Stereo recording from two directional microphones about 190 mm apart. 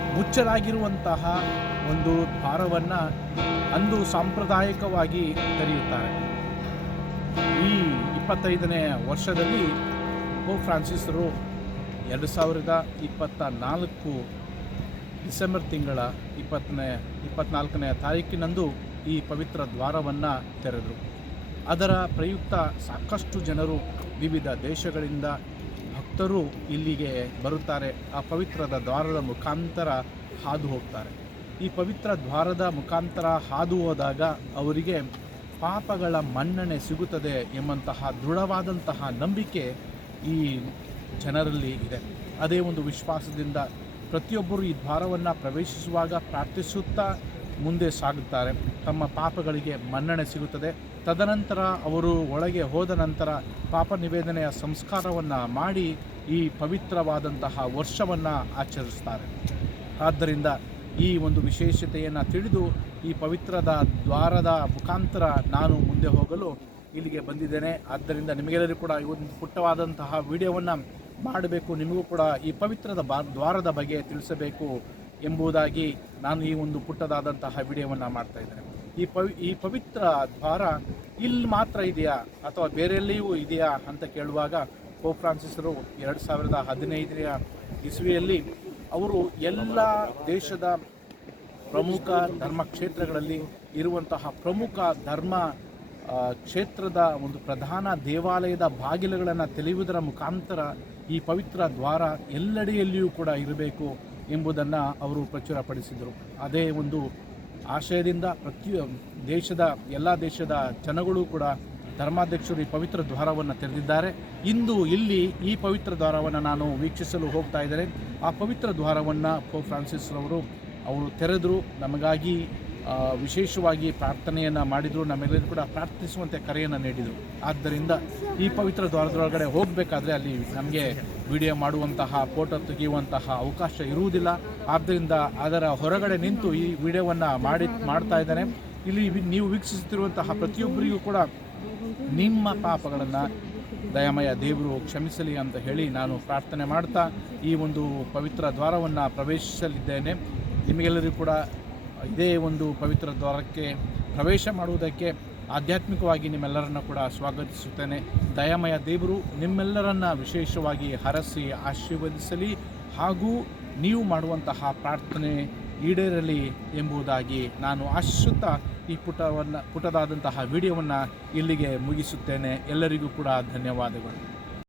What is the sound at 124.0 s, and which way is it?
Speech, 5° left (ahead or behind).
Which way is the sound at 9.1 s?
25° right (ahead or behind).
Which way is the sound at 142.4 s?
5° left (ahead or behind).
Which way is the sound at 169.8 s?
Centre (ahead or behind).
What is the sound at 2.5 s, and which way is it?
Speech, 10° left (ahead or behind).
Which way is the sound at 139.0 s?
25° right (ahead or behind).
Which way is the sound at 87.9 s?
25° right (ahead or behind).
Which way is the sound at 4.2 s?
5° left (ahead or behind).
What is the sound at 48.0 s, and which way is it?
Speech, 5° left (ahead or behind).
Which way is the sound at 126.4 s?
5° left (ahead or behind).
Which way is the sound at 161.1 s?
25° right (ahead or behind).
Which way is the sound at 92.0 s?
10° left (ahead or behind).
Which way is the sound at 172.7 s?
5° left (ahead or behind).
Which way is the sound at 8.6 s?
15° left (ahead or behind).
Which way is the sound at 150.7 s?
5° left (ahead or behind).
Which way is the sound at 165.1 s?
25° right (ahead or behind).